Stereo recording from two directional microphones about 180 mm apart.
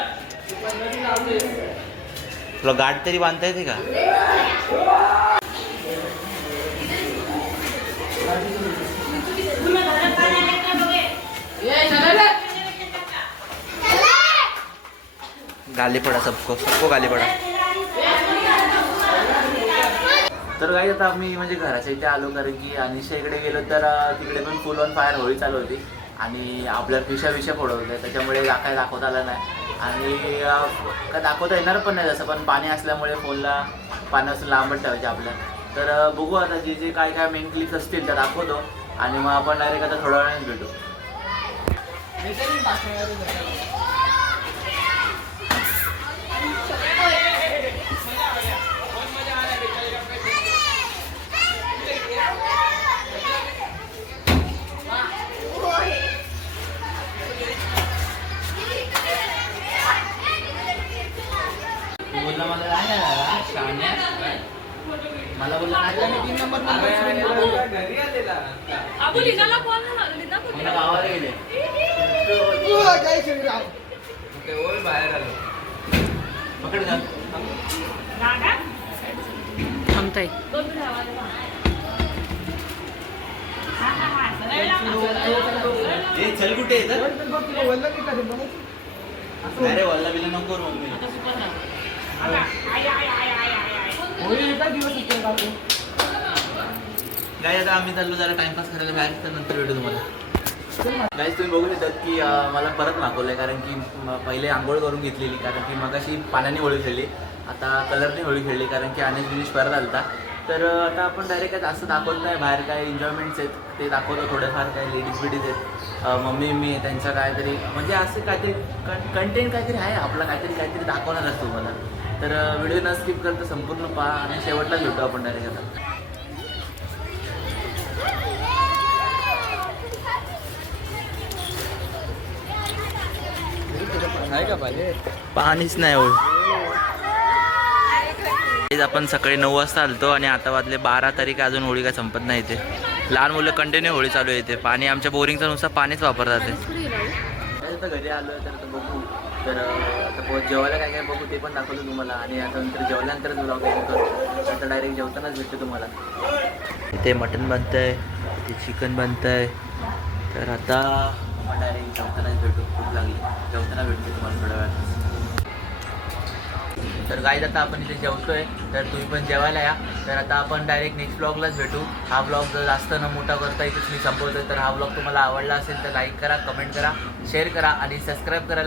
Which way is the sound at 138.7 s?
Centre (ahead or behind).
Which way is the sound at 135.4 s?
15° left (ahead or behind).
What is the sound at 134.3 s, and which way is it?
Speech, 20° right (ahead or behind).